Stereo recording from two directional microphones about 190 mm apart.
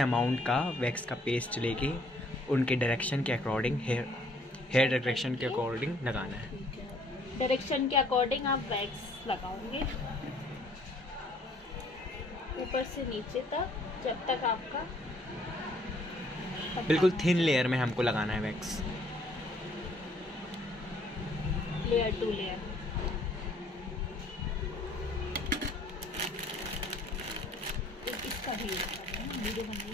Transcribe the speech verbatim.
Amount का wax का paste लेके उनके डायरेक्शन के अकॉर्डिंग हेयर हेयर डायरेक्शन के अकॉर्डिंग लगाना है। डायरेक्शन के अकॉर्डिंग आप वैक्स लगाओगे ऊपर से नीचे तक, जब तक आपका बिल्कुल थिन लेयर में हमको लगाना है वैक्स, लेयर टू लेयर। इसका भी वीडियो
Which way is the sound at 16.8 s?
Centre (ahead or behind).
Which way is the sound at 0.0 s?
5° left (ahead or behind).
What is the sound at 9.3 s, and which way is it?
Speech, 25° left (ahead or behind).